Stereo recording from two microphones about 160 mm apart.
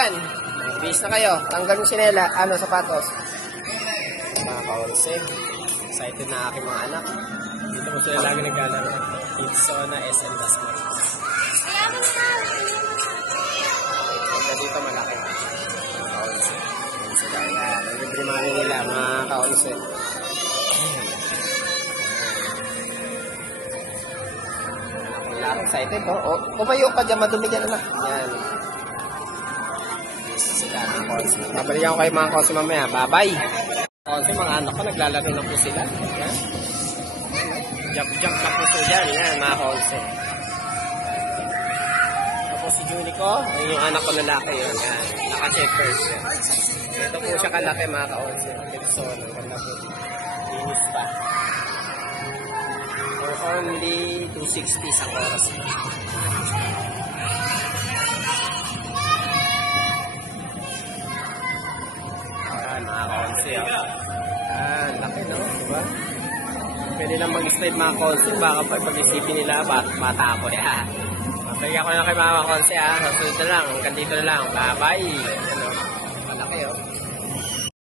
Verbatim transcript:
Bis na kayo. Tanggal yung sinela. Ano, sapatos. Mga kaorse. Excited na aking mga anak. Dito ko sila lagi naglalaro. Tidsona, S M Dasmar. Ganda dito malaki. Mga kaorse. Sila. Ang libre mami nila. Mga kaorse. Excited, no? O, pumayo ka dyan, madumi dyan, anak. Yan. Sila, mga konsi. Babalikan ko kayo, mga konsi, mamaya. Bye-bye. Konsi, mga anak ko, naglalaro na po sila. Yan. Jump-jump na po sila dyan. Yan, mga konsi. Tapos si Junie ko, yung anak ko lalaki yun. Yan. Naka-checkers yan. Ito po siya kalaki, mga konsi. So, naganda po. Linis pa. For only two sixty sa oras. Ayan, mga konsi. Ayan, laki, no? Diba? Pwede lang mag-slide, mga konsi. Baka pa pag-isipin nila, bata ako. Yan. Mapagyan ko na kayo, mga konsi. Susunod na lang. Hanggang dito na lang. Bye-bye. Ano? Malaki, oh.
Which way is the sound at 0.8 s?
Centre (ahead or behind).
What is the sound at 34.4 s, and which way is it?
Speech, 10° right (ahead or behind).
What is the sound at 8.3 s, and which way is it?
A man's voice, 10° right (ahead or behind).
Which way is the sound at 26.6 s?
Centre (ahead or behind).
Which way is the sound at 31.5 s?
Centre (ahead or behind).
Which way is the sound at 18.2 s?
Centre (ahead or behind).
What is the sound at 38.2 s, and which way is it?
Speech, 10° right (ahead or behind).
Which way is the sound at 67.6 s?
15° right (ahead or behind).